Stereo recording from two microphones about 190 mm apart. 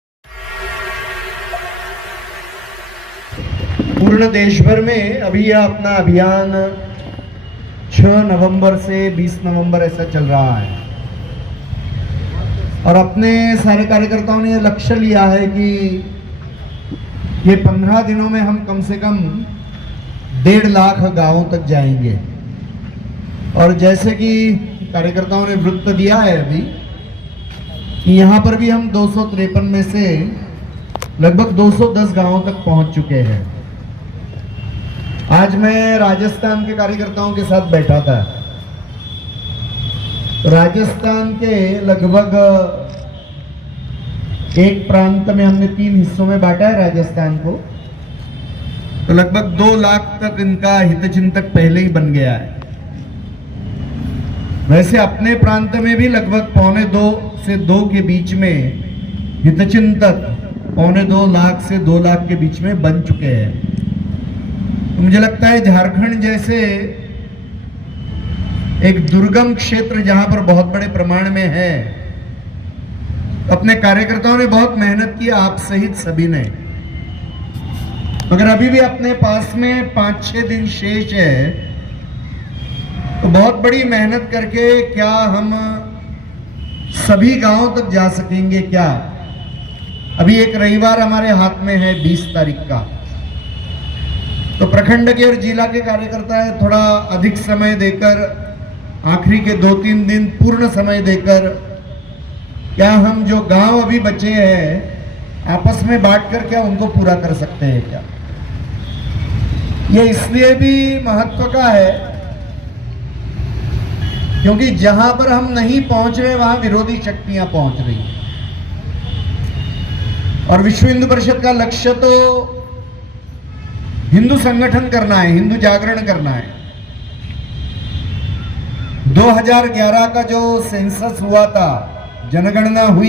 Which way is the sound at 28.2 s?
60° right (ahead or behind).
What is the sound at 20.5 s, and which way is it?
Speech, 60° right (ahead or behind).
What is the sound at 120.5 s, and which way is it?
Speech, 60° right (ahead or behind).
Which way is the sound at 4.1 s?
65° right (ahead or behind).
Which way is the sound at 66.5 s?
55° right (ahead or behind).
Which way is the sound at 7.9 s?
55° right (ahead or behind).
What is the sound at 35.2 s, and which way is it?
A man's voice, 60° right (ahead or behind).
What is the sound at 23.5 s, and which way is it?
A man's voice, 60° right (ahead or behind).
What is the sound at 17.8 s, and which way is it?
A man's voice, 70° right (ahead or behind).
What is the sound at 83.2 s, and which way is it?
A man's voice, 65° right (ahead or behind).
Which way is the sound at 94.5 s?
65° right (ahead or behind).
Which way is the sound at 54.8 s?
60° right (ahead or behind).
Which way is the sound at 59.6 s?
60° right (ahead or behind).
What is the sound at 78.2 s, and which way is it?
A man's voice, 65° right (ahead or behind).